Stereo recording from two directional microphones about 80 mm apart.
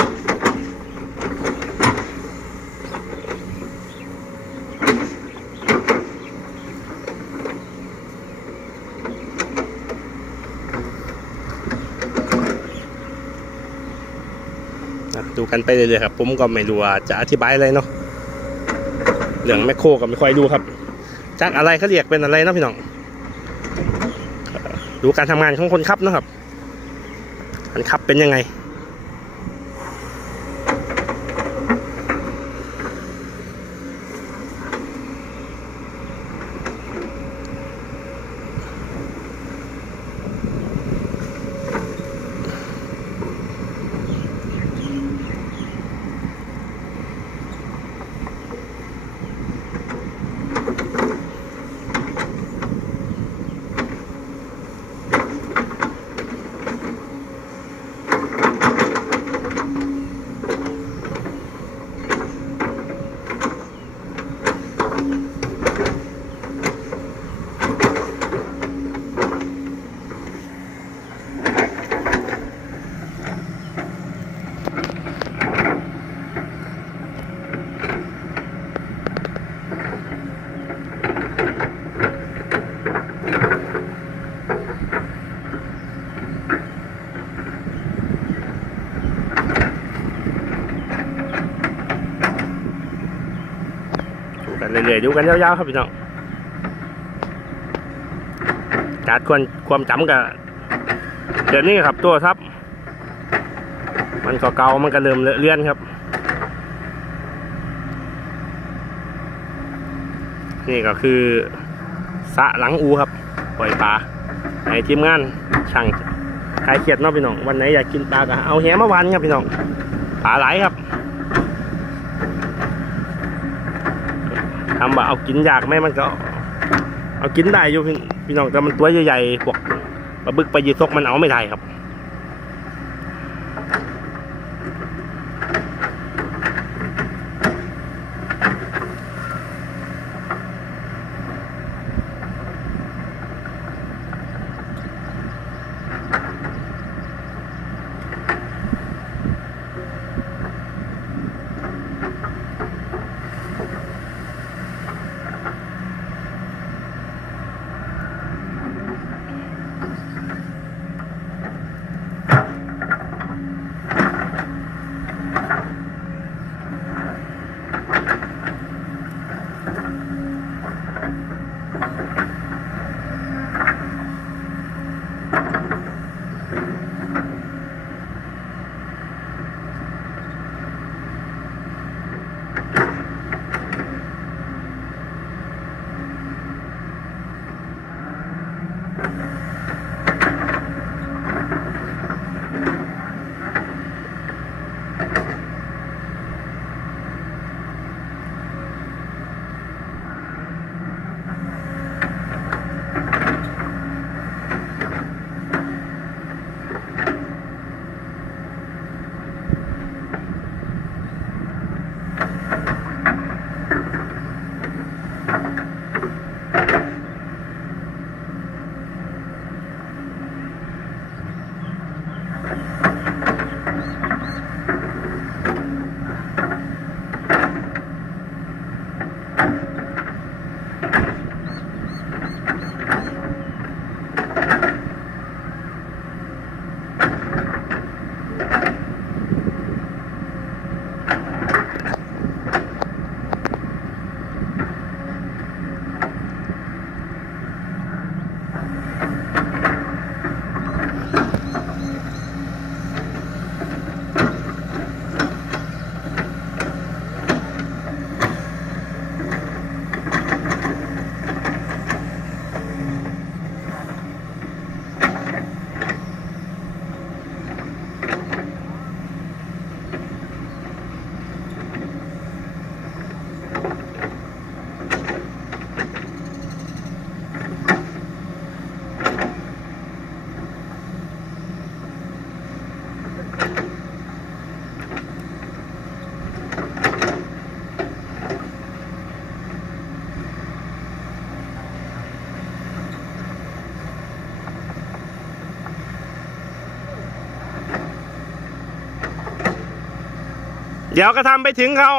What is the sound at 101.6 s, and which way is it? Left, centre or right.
Speech, centre.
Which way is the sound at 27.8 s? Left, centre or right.
Right.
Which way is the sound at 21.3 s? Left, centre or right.
Right.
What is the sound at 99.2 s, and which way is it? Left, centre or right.
Speech, centre.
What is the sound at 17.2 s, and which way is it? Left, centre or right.
Speech, right.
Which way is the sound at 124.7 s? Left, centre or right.
Centre.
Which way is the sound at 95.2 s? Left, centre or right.
Centre.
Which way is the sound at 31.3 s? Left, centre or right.
Centre.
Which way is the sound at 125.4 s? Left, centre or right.
Right.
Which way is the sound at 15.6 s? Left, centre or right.
Right.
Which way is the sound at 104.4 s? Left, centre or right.
Centre.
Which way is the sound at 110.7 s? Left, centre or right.
Right.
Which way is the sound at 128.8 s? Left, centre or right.
Right.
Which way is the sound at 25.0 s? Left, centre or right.
Right.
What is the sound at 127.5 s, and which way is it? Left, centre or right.
Speech, right.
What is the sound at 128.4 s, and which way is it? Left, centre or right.
Speech, right.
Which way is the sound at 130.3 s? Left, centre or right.
Centre.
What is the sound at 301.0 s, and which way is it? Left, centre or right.
A man's voice, right.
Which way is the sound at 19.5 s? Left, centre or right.
Right.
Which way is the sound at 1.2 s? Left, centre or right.
Centre.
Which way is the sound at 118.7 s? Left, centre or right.
Right.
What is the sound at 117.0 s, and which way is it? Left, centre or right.
Speech, right.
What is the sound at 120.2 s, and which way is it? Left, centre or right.
Speech, centre.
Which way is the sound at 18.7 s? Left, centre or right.
Centre.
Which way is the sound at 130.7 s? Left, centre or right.
Centre.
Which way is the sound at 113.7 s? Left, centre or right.
Centre.